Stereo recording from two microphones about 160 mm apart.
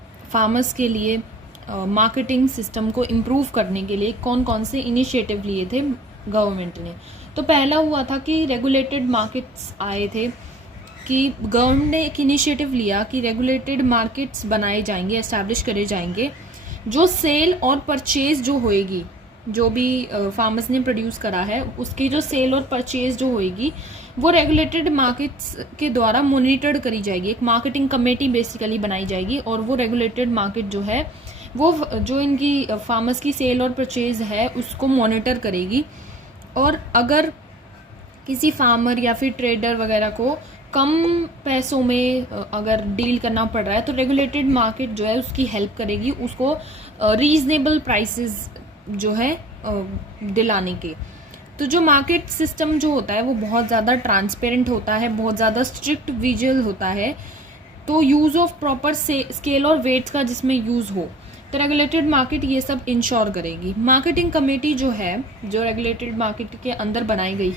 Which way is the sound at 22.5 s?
45° right (ahead or behind).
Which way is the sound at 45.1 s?
45° right (ahead or behind).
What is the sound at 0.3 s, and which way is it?
A woman's voice, 50° right (ahead or behind).